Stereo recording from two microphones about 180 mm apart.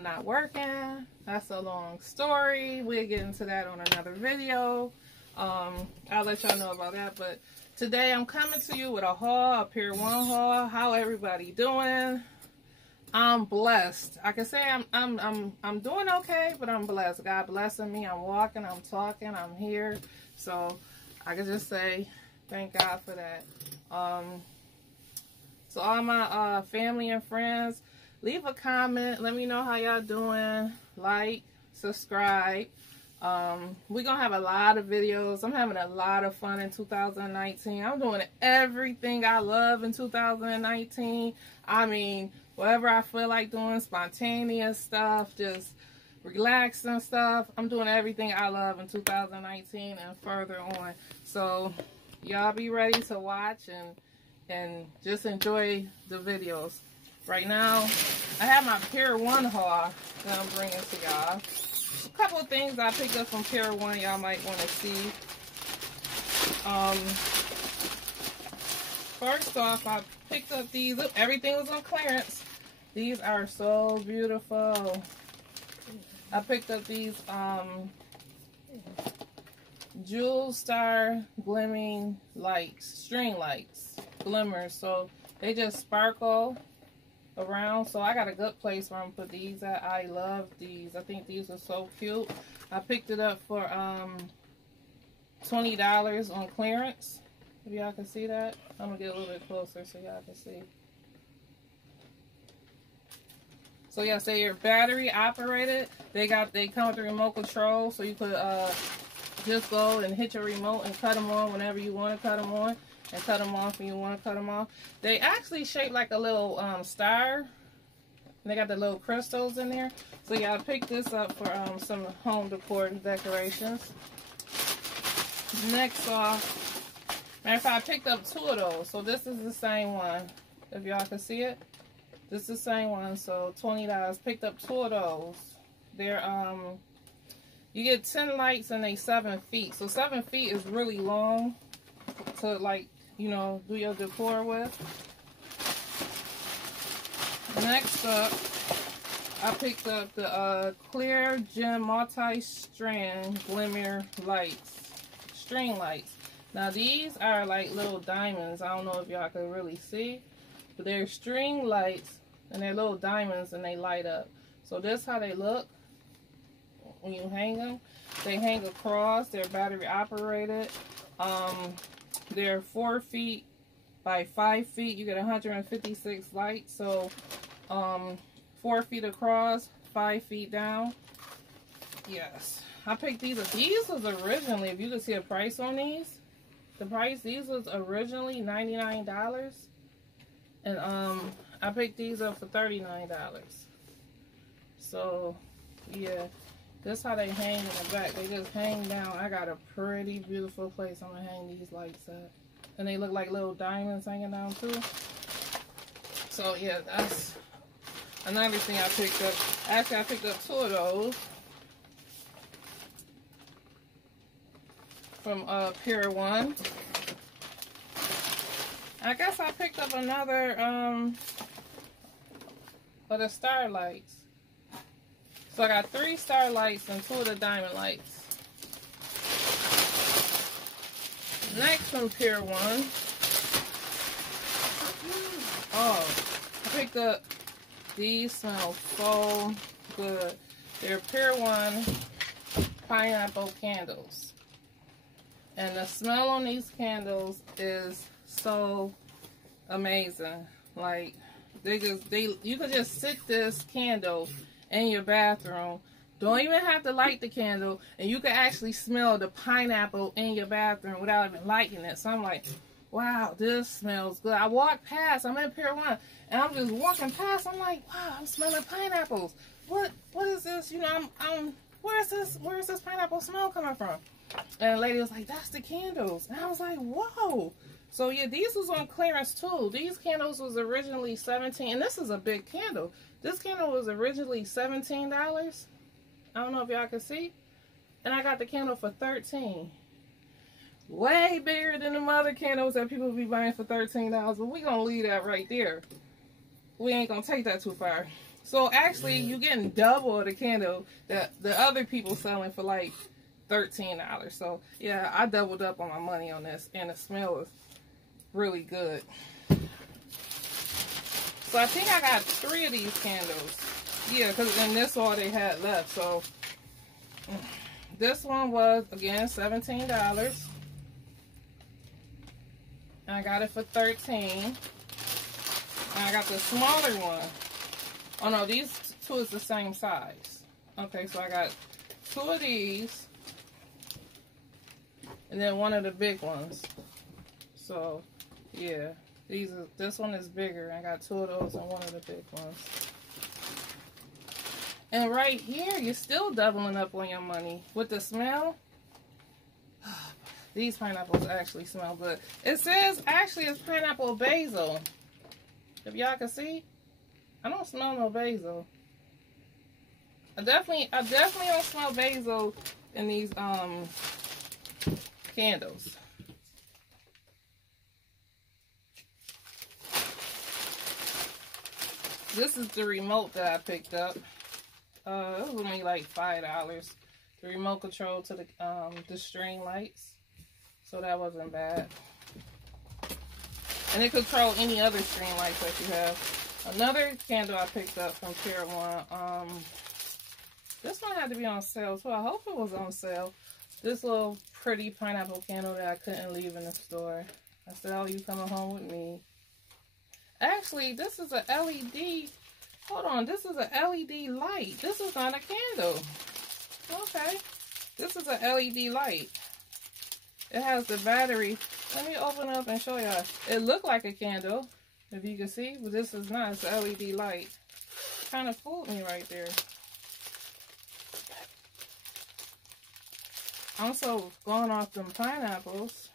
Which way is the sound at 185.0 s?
25° left (ahead or behind).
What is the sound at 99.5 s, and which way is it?
Speech, 30° left (ahead or behind).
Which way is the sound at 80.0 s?
20° left (ahead or behind).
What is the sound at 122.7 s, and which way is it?
A woman's voice, 15° left (ahead or behind).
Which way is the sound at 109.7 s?
20° left (ahead or behind).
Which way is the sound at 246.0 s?
20° left (ahead or behind).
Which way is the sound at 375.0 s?
20° left (ahead or behind).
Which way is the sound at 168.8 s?
20° left (ahead or behind).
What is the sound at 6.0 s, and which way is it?
Speech, 10° left (ahead or behind).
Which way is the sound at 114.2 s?
15° left (ahead or behind).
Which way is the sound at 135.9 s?
20° left (ahead or behind).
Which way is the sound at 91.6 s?
15° left (ahead or behind).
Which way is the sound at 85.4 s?
25° left (ahead or behind).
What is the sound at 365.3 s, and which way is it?
Speech, 15° left (ahead or behind).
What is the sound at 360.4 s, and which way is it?
Speech, 20° left (ahead or behind).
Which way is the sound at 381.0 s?
20° left (ahead or behind).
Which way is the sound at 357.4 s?
20° left (ahead or behind).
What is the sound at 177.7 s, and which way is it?
Speech, 20° left (ahead or behind).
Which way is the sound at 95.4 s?
15° left (ahead or behind).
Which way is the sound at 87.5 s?
20° left (ahead or behind).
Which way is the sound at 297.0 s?
20° left (ahead or behind).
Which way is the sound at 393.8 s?
20° left (ahead or behind).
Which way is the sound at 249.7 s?
15° left (ahead or behind).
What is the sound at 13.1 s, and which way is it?
Speech, 15° left (ahead or behind).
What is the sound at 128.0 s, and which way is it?
A woman's voice, 20° left (ahead or behind).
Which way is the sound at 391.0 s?
15° left (ahead or behind).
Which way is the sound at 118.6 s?
20° left (ahead or behind).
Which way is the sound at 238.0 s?
15° left (ahead or behind).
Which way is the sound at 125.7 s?
10° left (ahead or behind).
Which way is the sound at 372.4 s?
15° left (ahead or behind).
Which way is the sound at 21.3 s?
20° left (ahead or behind).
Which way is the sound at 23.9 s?
10° left (ahead or behind).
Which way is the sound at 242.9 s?
20° left (ahead or behind).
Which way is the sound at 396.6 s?
15° left (ahead or behind).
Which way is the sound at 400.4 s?
20° left (ahead or behind).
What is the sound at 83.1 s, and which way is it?
Speech, 20° left (ahead or behind).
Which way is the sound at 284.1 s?
20° left (ahead or behind).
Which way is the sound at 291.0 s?
20° left (ahead or behind).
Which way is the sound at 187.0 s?
20° left (ahead or behind).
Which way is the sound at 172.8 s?
15° left (ahead or behind).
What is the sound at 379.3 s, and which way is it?
Speech, 25° left (ahead or behind).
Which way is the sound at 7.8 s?
15° left (ahead or behind).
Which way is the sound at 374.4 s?
10° left (ahead or behind).